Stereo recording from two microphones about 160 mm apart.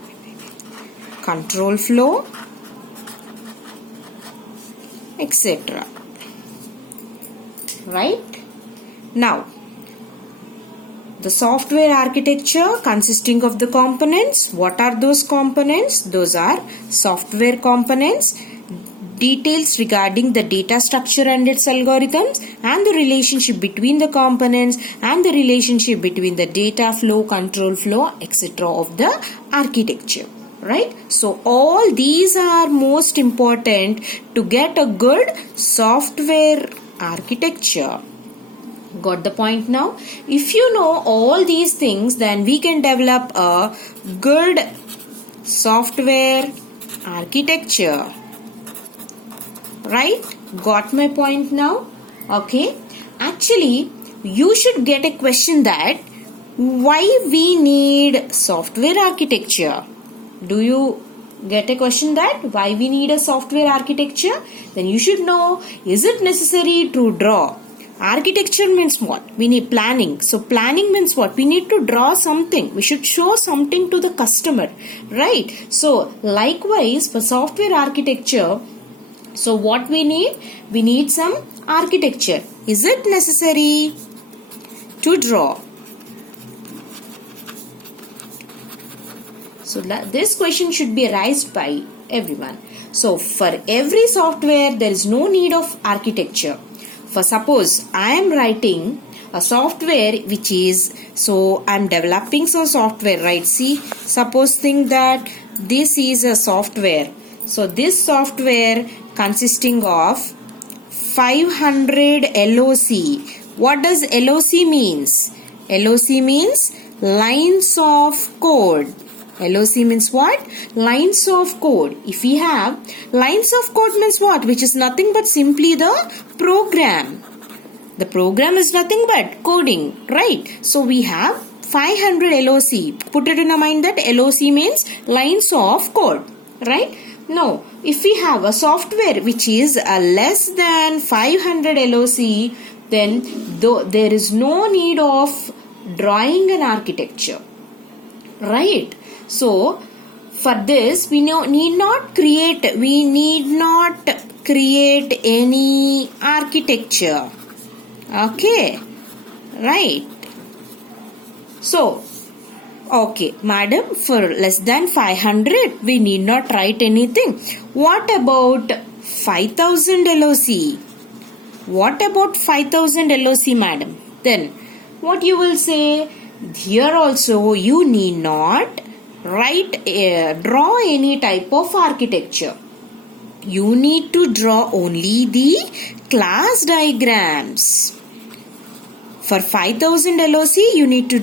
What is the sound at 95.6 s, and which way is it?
A woman's voice, 65° left (ahead or behind).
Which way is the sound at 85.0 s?
70° left (ahead or behind).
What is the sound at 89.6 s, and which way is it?
A woman's voice, 70° left (ahead or behind).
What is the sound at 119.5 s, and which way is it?
A woman's voice, 70° left (ahead or behind).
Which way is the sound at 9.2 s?
70° left (ahead or behind).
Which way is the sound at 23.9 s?
60° left (ahead or behind).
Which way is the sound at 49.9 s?
65° left (ahead or behind).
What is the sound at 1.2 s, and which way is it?
Speech, 70° left (ahead or behind).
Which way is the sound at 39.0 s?
65° left (ahead or behind).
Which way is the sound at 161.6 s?
65° left (ahead or behind).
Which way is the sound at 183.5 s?
65° left (ahead or behind).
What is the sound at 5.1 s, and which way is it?
Speech, 65° left (ahead or behind).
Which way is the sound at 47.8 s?
65° left (ahead or behind).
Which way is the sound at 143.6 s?
65° left (ahead or behind).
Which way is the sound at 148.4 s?
65° left (ahead or behind).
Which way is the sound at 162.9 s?
65° left (ahead or behind).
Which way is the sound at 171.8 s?
65° left (ahead or behind).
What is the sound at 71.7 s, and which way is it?
A woman's voice, 60° left (ahead or behind).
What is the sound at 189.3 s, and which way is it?
Speech, 70° left (ahead or behind).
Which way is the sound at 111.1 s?
70° left (ahead or behind).